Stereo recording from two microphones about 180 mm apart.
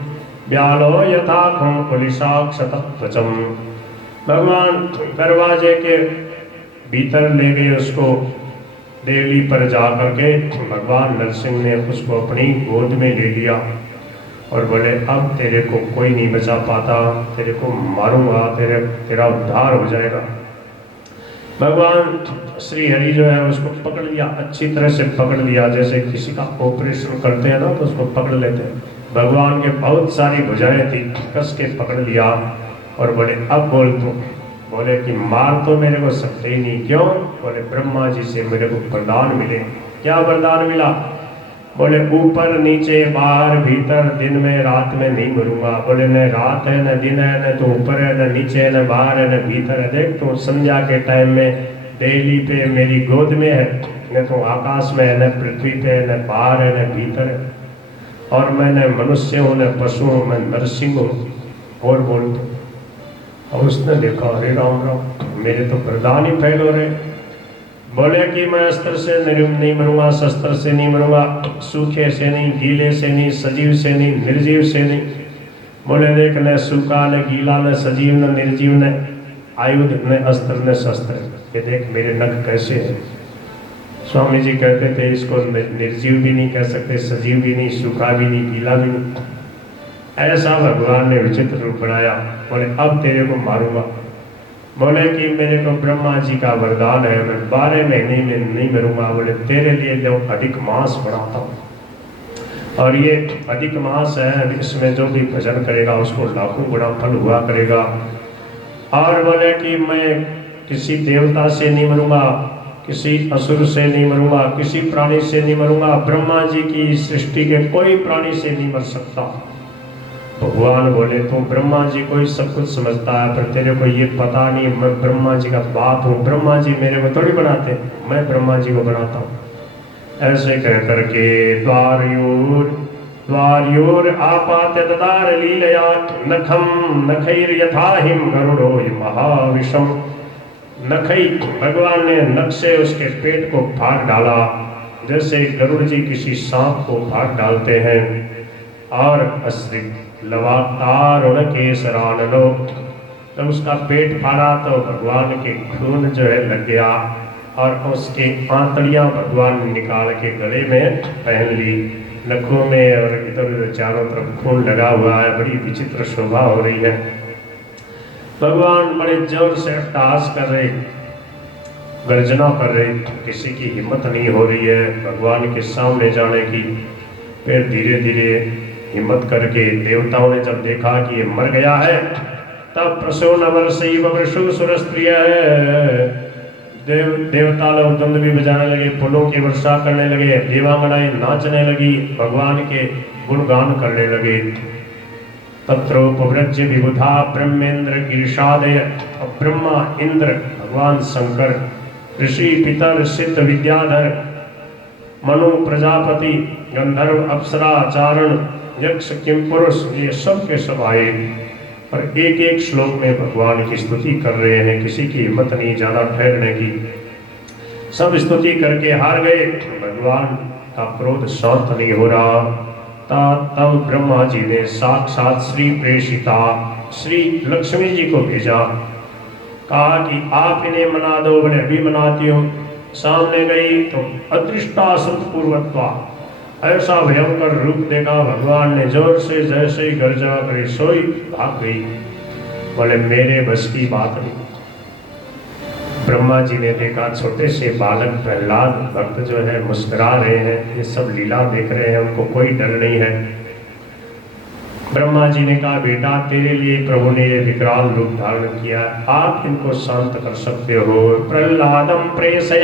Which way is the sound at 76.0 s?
30° right (ahead or behind).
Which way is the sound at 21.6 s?
30° right (ahead or behind).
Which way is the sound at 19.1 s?
30° right (ahead or behind).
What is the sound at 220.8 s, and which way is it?
A man's voice, 30° right (ahead or behind).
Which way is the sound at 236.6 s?
30° right (ahead or behind).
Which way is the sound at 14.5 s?
30° right (ahead or behind).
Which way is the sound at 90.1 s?
30° right (ahead or behind).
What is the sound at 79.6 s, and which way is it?
A man's voice, 30° right (ahead or behind).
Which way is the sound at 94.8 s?
30° right (ahead or behind).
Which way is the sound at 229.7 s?
30° right (ahead or behind).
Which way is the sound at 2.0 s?
30° right (ahead or behind).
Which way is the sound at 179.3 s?
30° right (ahead or behind).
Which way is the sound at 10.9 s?
30° right (ahead or behind).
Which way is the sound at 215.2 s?
30° right (ahead or behind).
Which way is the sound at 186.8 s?
30° right (ahead or behind).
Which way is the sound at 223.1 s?
30° right (ahead or behind).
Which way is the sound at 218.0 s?
30° right (ahead or behind).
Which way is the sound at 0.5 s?
30° right (ahead or behind).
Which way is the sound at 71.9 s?
30° right (ahead or behind).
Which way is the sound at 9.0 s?
30° right (ahead or behind).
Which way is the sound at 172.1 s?
30° right (ahead or behind).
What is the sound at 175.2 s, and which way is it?
A man's voice, 30° right (ahead or behind).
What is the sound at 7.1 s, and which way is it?
A man's voice, 30° right (ahead or behind).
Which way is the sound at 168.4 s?
30° right (ahead or behind).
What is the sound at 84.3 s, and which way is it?
A man's voice, 30° right (ahead or behind).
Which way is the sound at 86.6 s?
30° right (ahead or behind).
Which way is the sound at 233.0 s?
30° right (ahead or behind).